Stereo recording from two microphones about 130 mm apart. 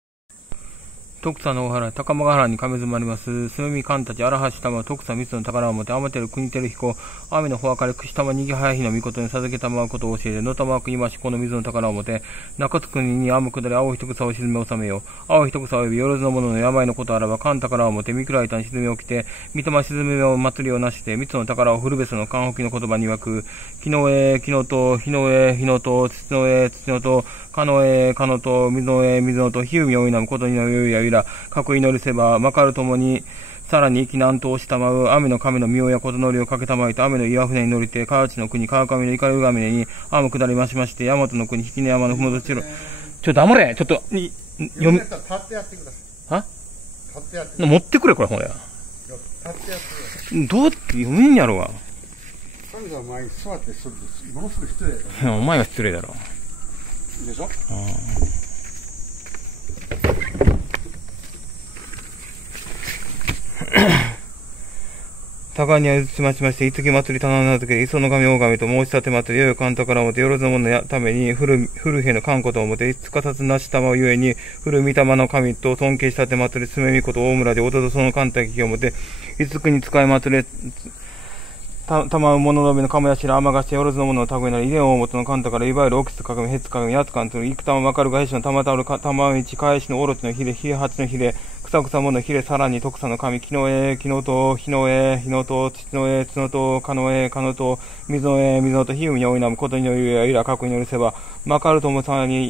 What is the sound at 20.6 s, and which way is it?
Speech, 15° right (ahead or behind).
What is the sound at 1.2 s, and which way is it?
Speech, 10° right (ahead or behind).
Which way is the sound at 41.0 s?
20° right (ahead or behind).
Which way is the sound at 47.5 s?
Centre (ahead or behind).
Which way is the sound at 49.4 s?
90° right.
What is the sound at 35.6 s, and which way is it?
Speech, 30° right (ahead or behind).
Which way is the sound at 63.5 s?
15° left (ahead or behind).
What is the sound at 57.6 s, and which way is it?
Speech, 70° left (ahead or behind).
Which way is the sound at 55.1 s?
50° left (ahead or behind).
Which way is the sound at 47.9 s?
15° right (ahead or behind).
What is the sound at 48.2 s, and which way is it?
Speech, centre (ahead or behind).